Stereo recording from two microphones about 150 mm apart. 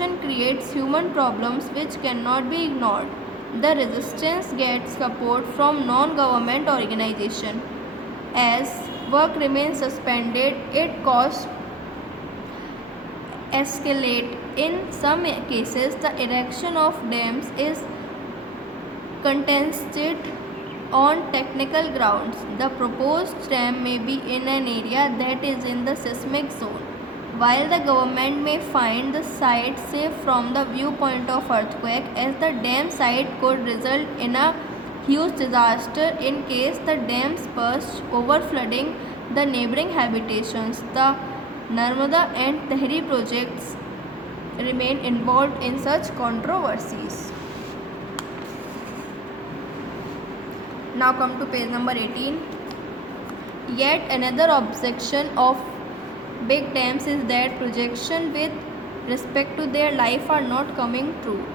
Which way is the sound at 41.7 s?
35° right (ahead or behind).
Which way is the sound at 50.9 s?
25° right (ahead or behind).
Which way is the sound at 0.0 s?
30° right (ahead or behind).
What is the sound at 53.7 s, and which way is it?
A woman's voice, 30° right (ahead or behind).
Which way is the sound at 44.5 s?
30° right (ahead or behind).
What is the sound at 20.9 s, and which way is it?
A woman's voice, 35° right (ahead or behind).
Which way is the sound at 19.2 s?
35° right (ahead or behind).